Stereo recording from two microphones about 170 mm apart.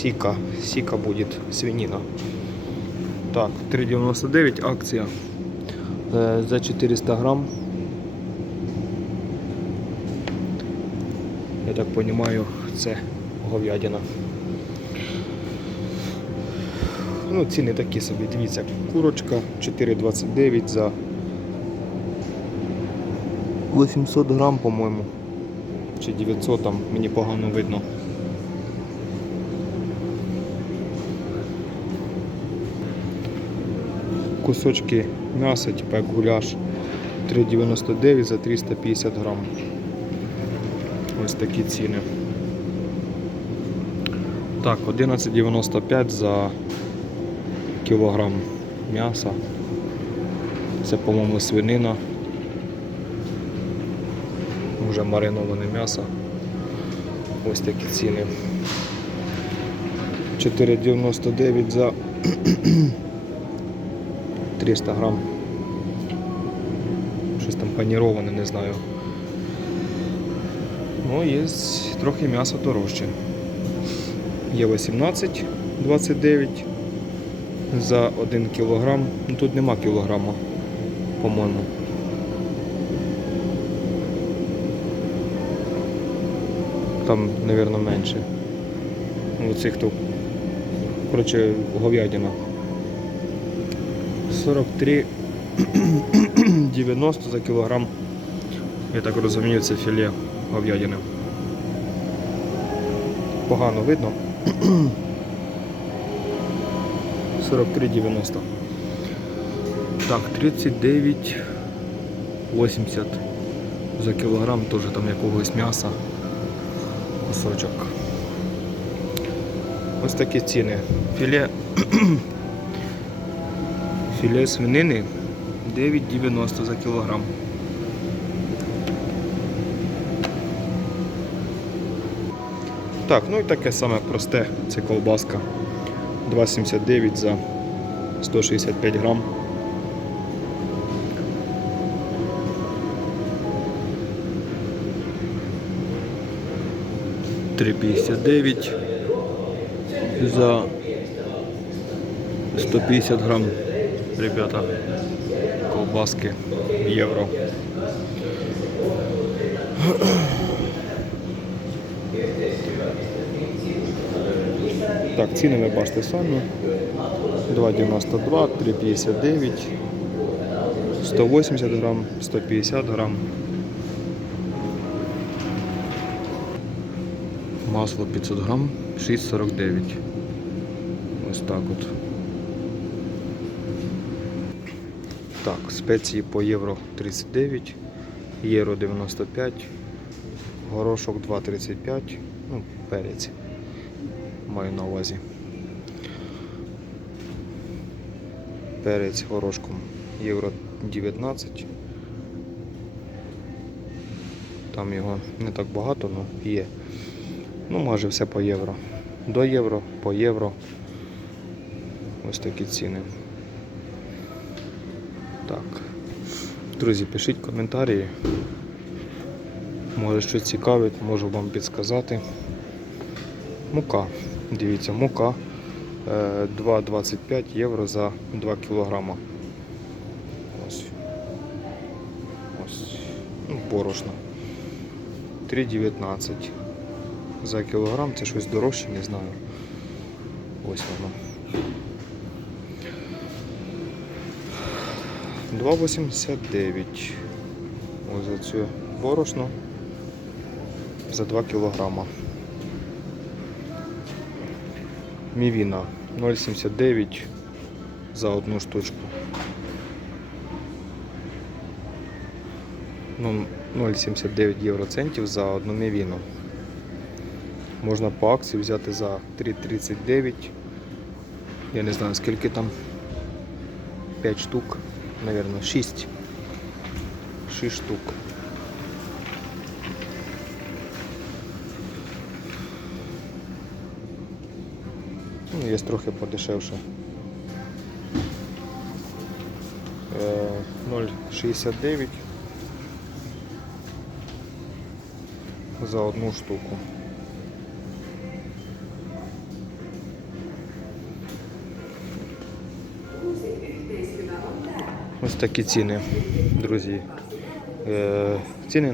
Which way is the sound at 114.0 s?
10° left (ahead or behind).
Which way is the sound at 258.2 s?
Centre (ahead or behind).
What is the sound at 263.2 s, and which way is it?
Speech, 5° right (ahead or behind).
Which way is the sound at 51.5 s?
5° left (ahead or behind).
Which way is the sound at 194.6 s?
5° right (ahead or behind).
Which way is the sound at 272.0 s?
Centre (ahead or behind).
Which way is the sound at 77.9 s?
Centre (ahead or behind).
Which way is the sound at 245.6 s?
Centre (ahead or behind).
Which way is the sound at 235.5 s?
5° left (ahead or behind).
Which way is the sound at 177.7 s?
Centre (ahead or behind).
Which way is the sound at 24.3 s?
15° left (ahead or behind).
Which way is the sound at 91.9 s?
10° right (ahead or behind).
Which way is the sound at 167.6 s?
10° right (ahead or behind).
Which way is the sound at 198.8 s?
Centre (ahead or behind).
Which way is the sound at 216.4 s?
15° right (ahead or behind).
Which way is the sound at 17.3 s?
5° right (ahead or behind).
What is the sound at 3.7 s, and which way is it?
Speech, 5° left (ahead or behind).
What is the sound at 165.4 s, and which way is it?
Speech, 5° right (ahead or behind).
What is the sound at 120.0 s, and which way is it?
Speech, 10° left (ahead or behind).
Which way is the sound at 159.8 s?
15° right (ahead or behind).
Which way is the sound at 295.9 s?
10° right (ahead or behind).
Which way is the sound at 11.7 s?
5° left (ahead or behind).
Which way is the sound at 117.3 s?
15° left (ahead or behind).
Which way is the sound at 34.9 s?
10° right (ahead or behind).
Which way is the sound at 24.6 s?
Centre (ahead or behind).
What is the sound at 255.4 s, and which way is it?
Speech, 15° right (ahead or behind).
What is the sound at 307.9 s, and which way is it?
Speech, centre (ahead or behind).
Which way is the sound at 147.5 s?
5° left (ahead or behind).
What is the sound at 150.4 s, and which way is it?
Speech, 5° left (ahead or behind).